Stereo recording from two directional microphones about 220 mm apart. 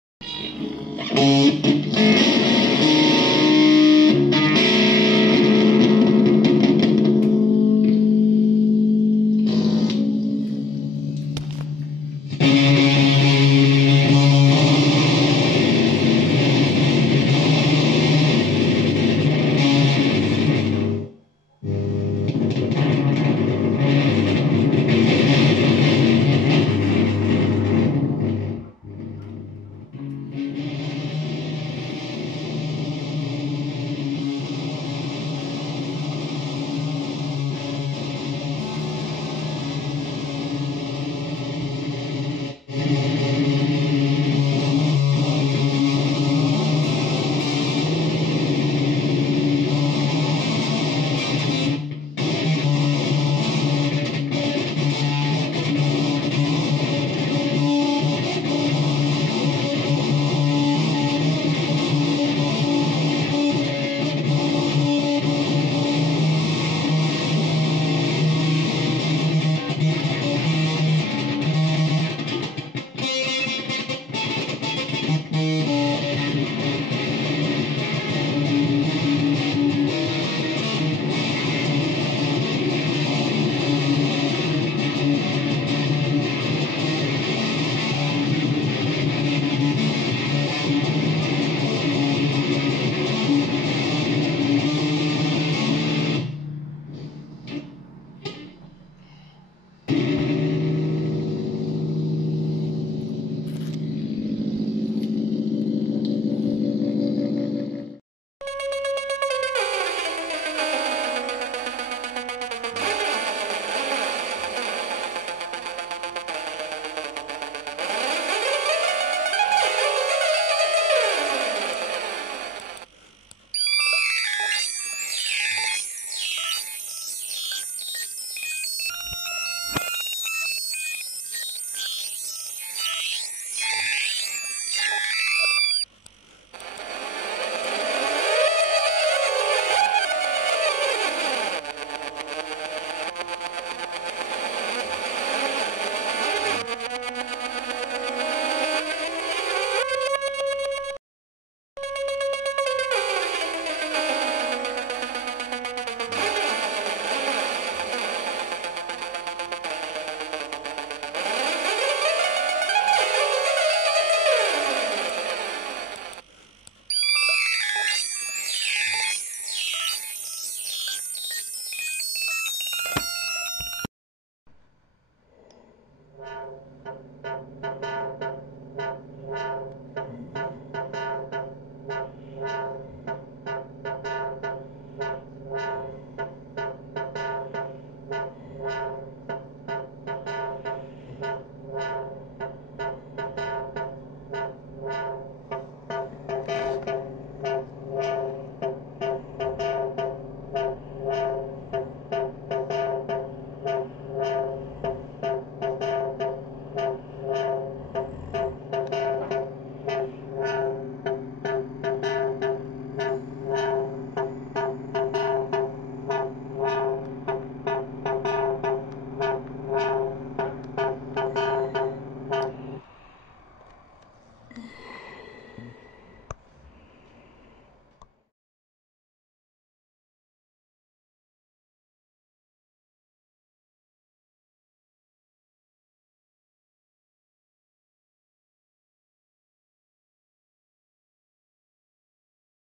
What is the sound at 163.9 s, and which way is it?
Music, 35° right (ahead or behind).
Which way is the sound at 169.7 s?
35° right (ahead or behind).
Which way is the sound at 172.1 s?
35° right (ahead or behind).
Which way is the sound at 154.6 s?
35° right (ahead or behind).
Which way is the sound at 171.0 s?
30° right (ahead or behind).